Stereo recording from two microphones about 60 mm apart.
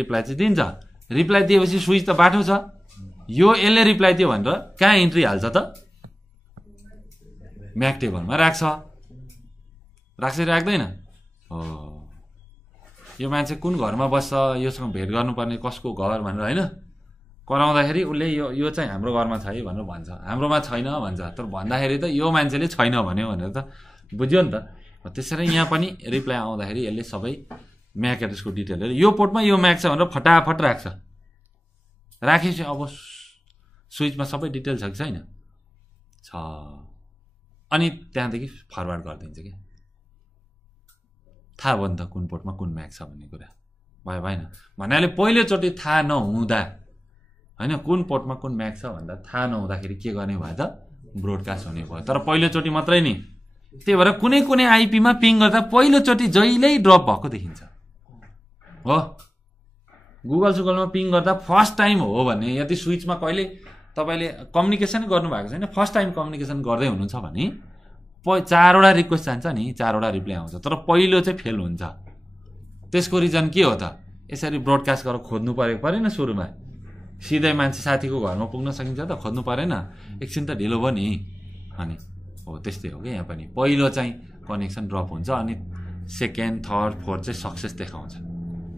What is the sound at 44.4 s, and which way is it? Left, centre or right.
A man's voice, centre.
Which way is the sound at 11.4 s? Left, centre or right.
Centre.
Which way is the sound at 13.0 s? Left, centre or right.
Centre.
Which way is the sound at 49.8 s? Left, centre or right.
Centre.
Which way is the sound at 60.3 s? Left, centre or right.
Centre.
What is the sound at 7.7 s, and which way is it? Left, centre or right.
Speech, centre.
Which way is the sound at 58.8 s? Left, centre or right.
Centre.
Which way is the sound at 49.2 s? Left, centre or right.
Right.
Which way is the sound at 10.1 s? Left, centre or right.
Centre.